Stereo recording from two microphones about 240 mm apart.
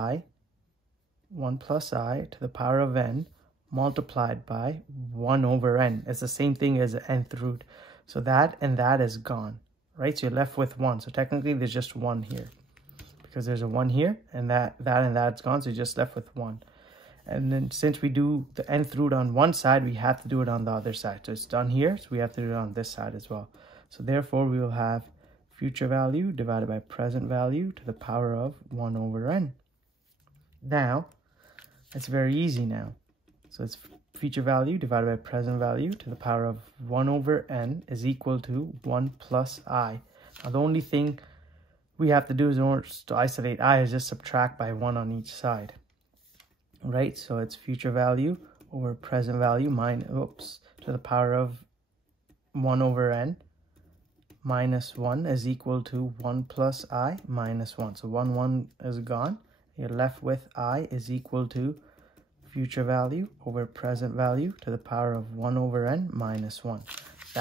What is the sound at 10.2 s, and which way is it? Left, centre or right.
Speech, centre.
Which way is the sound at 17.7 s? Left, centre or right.
Centre.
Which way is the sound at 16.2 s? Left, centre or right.
Right.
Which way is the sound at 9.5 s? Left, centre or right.
Centre.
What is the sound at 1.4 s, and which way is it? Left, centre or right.
Speech, right.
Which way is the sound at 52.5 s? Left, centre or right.
Right.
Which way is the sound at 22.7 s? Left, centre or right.
Centre.